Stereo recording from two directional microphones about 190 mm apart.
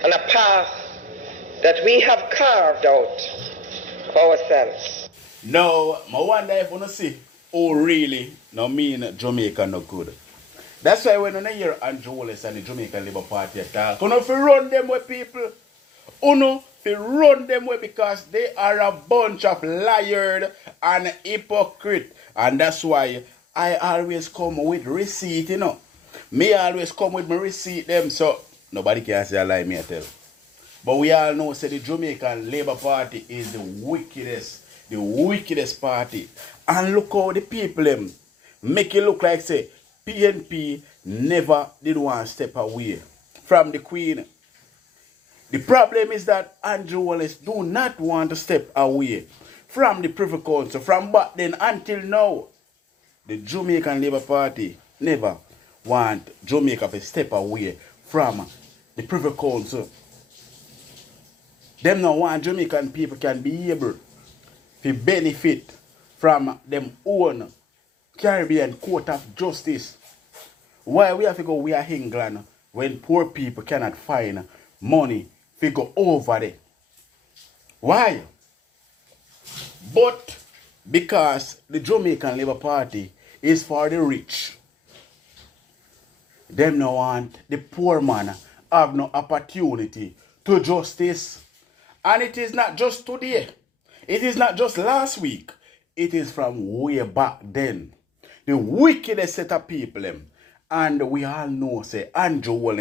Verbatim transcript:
on a path that we have carved out for ourselves. Now, I wonder if you see, oh really, no mean Jamaica no good. That's why when you hear Andrew Wallace and the Jamaican Labour Party talk, you know, if you run them with people, you know, if you run them with because they are a bunch of liars and hypocrites. And that's why I always come with receipt, you know. Me always come with my receipt them, so nobody can say a lie, me I tell. But we all know, say the Jamaican Labour Party is the wickedest, the wickedest party. And look how the people them make it look like, say, P N P never did one step away from the Queen. The problem is that Andrew Wallace do not want to step away from the Privy Council. From back then until now, the Jamaican Labour Party never want Jamaica to step away from the Privy Council. Them now want Jamaican people can be able to benefit from them own Caribbean Court of Justice. Why we have to go we are England when poor people cannot find money to go over there? Why? But because the Jamaican Labour Party is for the rich. Them no want the poor man have no opportunity to justice. And it is not just today. It is not just last week. It is from way back then. The wickedest set of people them. And we all know, say, Andrew Wallace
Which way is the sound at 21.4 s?
25° right (ahead or behind).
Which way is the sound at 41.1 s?
25° right (ahead or behind).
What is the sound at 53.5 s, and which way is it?
Speech, 15° right (ahead or behind).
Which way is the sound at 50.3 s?
15° right (ahead or behind).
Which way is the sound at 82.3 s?
15° right (ahead or behind).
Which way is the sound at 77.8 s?
20° right (ahead or behind).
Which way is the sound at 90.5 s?
15° right (ahead or behind).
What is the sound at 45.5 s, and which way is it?
Speech, 15° right (ahead or behind).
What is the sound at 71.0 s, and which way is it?
Speech, 15° right (ahead or behind).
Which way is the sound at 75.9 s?
5° right (ahead or behind).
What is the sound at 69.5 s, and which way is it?
Speech, 20° right (ahead or behind).